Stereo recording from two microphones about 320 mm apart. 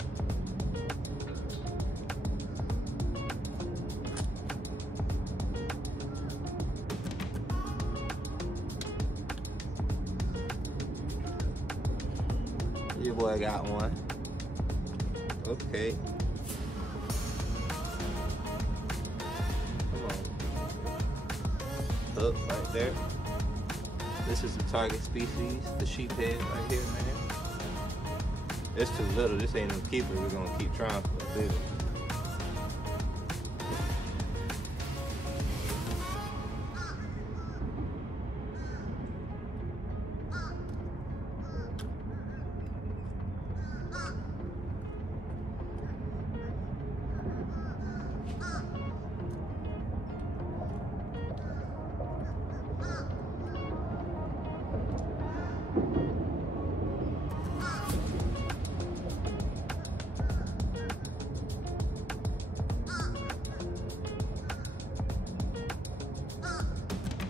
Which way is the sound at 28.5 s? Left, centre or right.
Centre.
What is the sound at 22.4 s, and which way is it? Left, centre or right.
Music, centre.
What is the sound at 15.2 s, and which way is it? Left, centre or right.
Music, centre.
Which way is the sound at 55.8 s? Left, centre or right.
Right.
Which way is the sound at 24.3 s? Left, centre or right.
Centre.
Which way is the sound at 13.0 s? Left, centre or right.
Centre.